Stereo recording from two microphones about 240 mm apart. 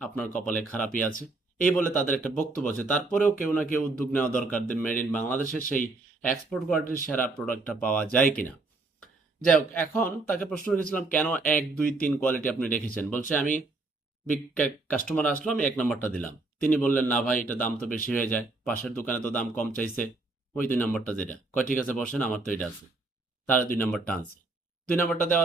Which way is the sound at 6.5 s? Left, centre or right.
Centre.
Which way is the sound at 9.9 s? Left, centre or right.
Centre.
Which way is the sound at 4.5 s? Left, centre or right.
Left.